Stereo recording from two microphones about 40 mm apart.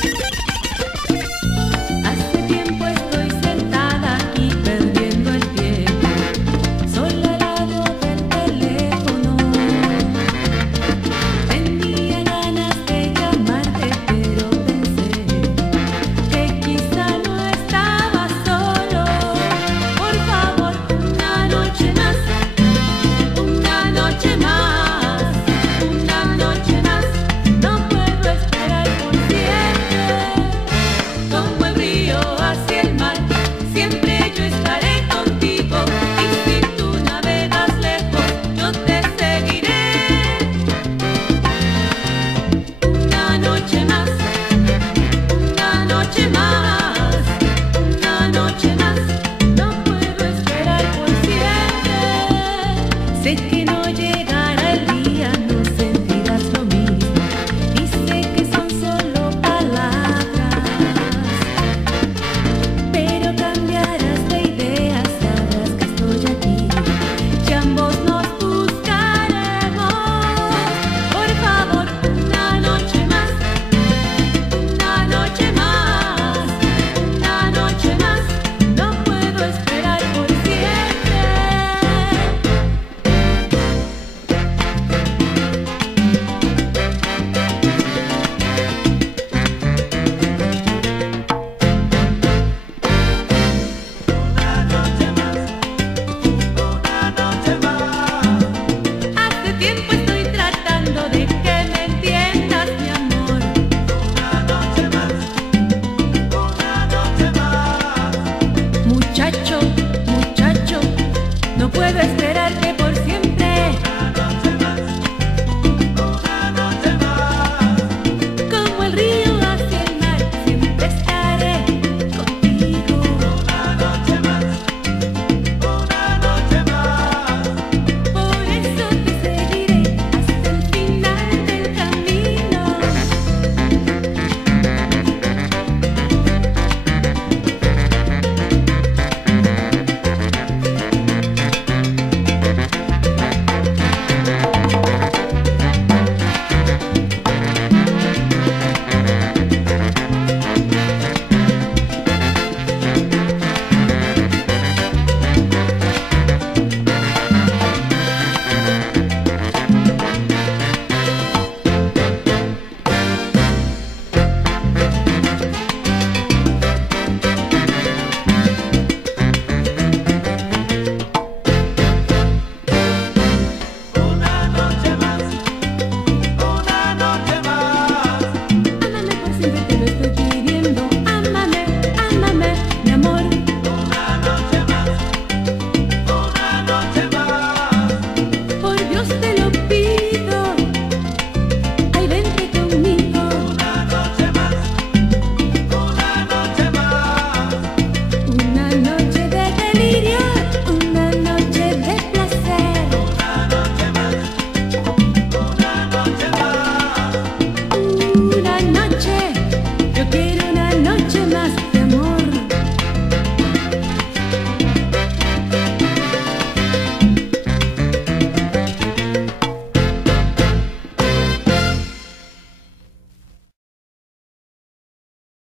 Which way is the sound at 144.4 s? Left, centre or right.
Right.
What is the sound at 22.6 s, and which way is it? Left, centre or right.
Salsa music, right.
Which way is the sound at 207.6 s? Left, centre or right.
Centre.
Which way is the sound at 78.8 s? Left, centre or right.
Right.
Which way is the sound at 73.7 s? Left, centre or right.
Right.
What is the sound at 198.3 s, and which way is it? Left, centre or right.
Salsa music, centre.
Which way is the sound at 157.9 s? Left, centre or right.
Right.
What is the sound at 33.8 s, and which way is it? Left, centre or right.
Salsa music, centre.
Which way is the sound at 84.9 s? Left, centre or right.
Centre.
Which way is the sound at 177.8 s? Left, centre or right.
Right.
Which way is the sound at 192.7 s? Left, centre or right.
Centre.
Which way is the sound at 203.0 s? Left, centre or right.
Centre.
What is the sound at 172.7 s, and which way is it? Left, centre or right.
Music, centre.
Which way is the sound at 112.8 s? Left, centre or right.
Centre.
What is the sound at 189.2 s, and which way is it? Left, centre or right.
Salsa music, centre.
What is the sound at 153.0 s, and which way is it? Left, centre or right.
Salsa music, centre.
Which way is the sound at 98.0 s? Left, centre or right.
Centre.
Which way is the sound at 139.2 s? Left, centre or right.
Centre.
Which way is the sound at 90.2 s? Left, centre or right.
Right.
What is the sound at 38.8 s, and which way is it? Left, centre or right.
Salsa music, centre.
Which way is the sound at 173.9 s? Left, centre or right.
Right.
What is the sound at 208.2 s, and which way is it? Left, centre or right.
Salsa music, centre.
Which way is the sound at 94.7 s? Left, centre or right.
Right.